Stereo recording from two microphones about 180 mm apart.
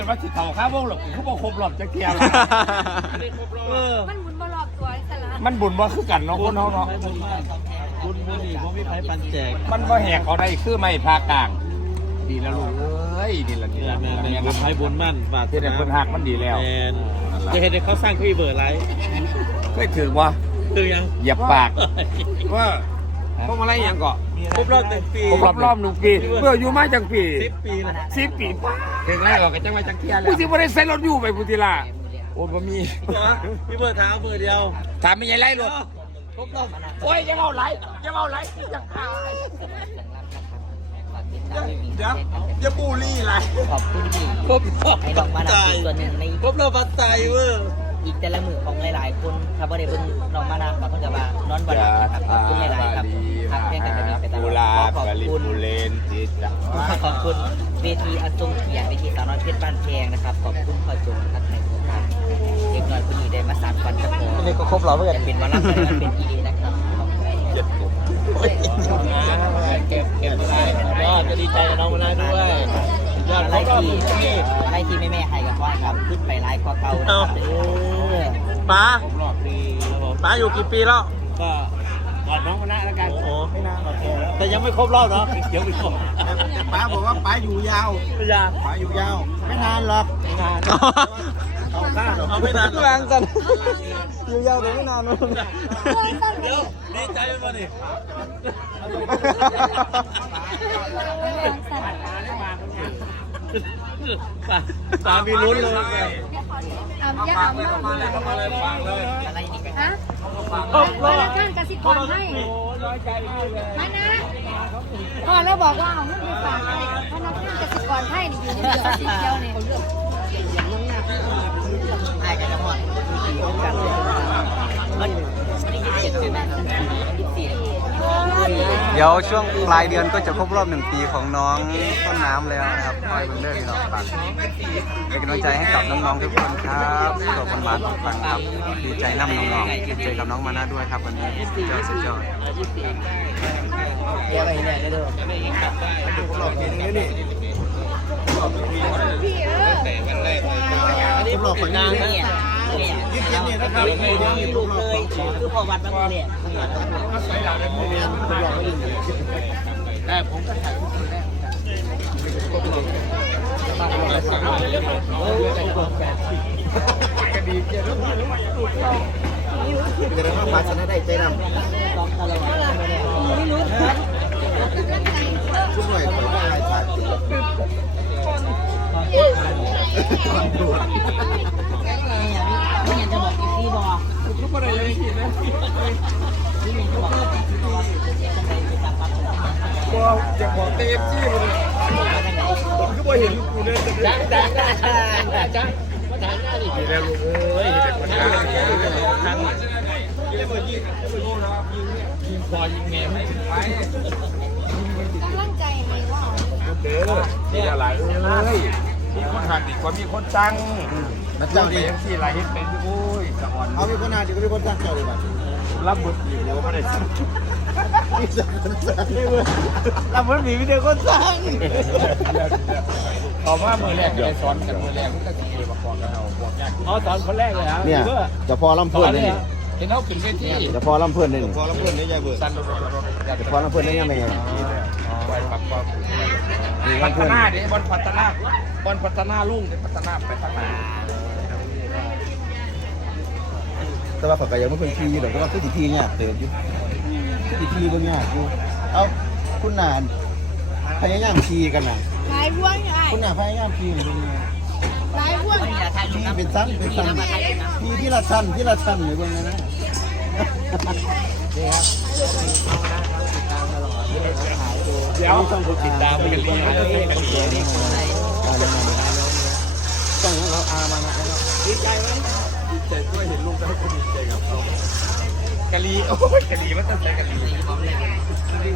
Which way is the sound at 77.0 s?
30° right (ahead or behind).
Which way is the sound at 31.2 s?
10° left (ahead or behind).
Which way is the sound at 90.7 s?
5° right (ahead or behind).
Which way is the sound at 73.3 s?
35° right (ahead or behind).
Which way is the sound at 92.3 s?
30° right (ahead or behind).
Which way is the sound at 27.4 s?
65° right (ahead or behind).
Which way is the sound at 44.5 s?
65° right (ahead or behind).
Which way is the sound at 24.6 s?
70° right (ahead or behind).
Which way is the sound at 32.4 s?
60° right (ahead or behind).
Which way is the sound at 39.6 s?
60° right (ahead or behind).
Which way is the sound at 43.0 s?
25° right (ahead or behind).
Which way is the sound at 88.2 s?
55° right (ahead or behind).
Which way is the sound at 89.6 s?
25° right (ahead or behind).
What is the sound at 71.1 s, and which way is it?
Speech, 40° right (ahead or behind).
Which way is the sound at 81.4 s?
45° right (ahead or behind).